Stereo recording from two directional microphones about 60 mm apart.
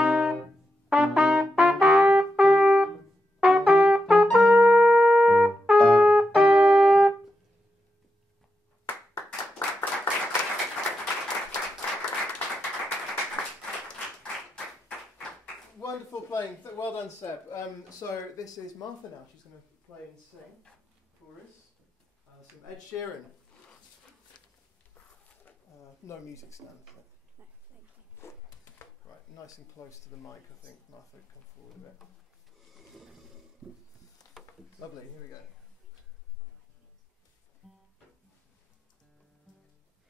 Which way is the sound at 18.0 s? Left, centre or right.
Left.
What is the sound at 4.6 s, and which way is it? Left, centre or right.
Trumpet, centre.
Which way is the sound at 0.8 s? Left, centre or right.
Centre.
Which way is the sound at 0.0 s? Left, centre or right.
Centre.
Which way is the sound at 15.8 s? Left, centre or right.
Left.